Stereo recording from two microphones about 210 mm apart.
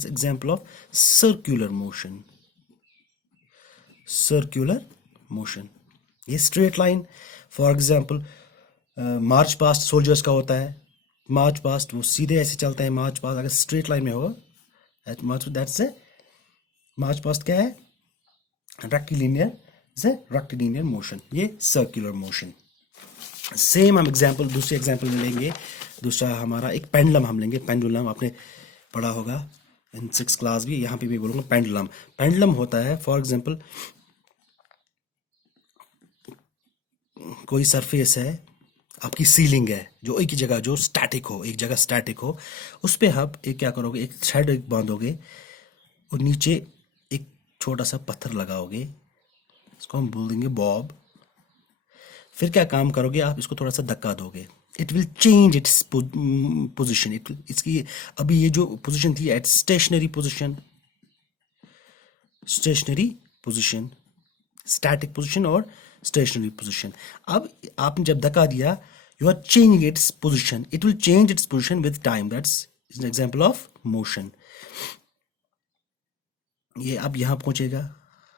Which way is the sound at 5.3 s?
40° left (ahead or behind).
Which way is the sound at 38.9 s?
40° left (ahead or behind).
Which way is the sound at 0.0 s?
40° left (ahead or behind).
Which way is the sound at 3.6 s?
40° left (ahead or behind).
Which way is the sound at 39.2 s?
40° left (ahead or behind).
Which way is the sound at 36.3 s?
45° left (ahead or behind).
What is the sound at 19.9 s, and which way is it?
Speech, 50° left (ahead or behind).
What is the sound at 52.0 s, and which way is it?
Speech, 45° left (ahead or behind).